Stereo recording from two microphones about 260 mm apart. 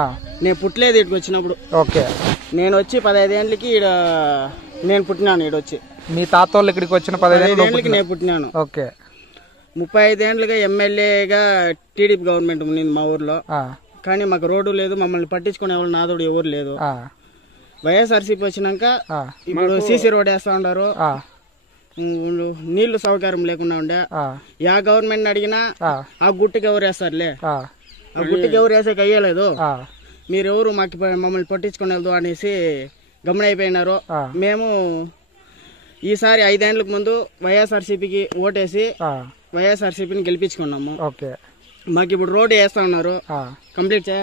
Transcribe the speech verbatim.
నేను పుట్టలేదు ఇక్కడికి వచ్చినప్పుడు. ఓకే. నేను వచ్చి పదహైదు ఏళ్ళకి ఈడ నేను పుట్టినాను. ఈడ వచ్చి మీ తాత వాళ్ళు ఇక్కడికి వచ్చిన పదహైదు ఏళ్ళకి నేను పుట్టినాను. ఓకే. ముప్పై ఐదేళ్లుగా ఎమ్మెల్యేగా టీడీపీ గవర్నమెంట్ ఉంది మా ఊర్లో. కానీ మాకు రోడ్డు లేదు, మమ్మల్ని పట్టించుకునే వాళ్ళు నాదోడు ఎవరు లేదు. వైఎస్ఆర్సీపీ వచ్చినాక ఇప్పుడు సీసీ రోడ్ వేస్తా ఉన్నారు, నీళ్లు సౌకర్యం లేకుండా ఉండే. యా గవర్నమెంట్ అడిగినా ఆ గుట్టుకి ఎవరు వేస్తారులే, ఆ గుట్టుకి ఎవరు వేసాక అయ్యలేదు, మీరెవరు మాకు మమ్మల్ని పట్టించుకునేది అనేసి గమనైపోయినారు. మేము ఈసారి ఐదేళ్లకు ముందు వైఎస్ఆర్సీపీకి ఓటేసి వైఎస్ఆర్సీపీని గెలిపించుకున్నాము. మాకు ఇప్పుడు రోడ్డు వేస్తా ఉన్నారు, కంప్లీట్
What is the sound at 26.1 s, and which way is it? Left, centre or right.
Speech, left.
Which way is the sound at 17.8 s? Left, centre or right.
Left.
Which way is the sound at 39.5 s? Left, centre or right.
Left.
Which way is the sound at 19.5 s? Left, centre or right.
Left.